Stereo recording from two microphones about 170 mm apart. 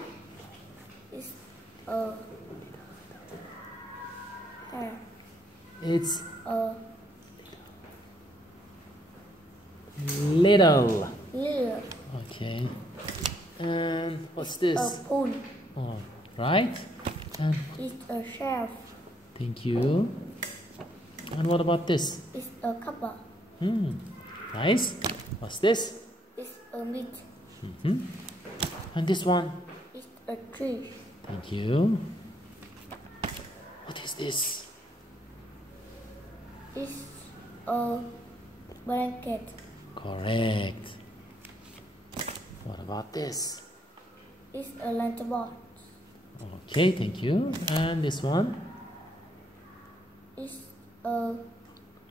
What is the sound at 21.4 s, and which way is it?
Speech, 30° left (ahead or behind).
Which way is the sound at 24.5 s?
30° left (ahead or behind).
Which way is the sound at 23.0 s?
10° left (ahead or behind).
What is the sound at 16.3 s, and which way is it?
Speech, 30° left (ahead or behind).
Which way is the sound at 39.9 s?
30° left (ahead or behind).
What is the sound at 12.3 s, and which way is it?
A woman's voice, 30° left (ahead or behind).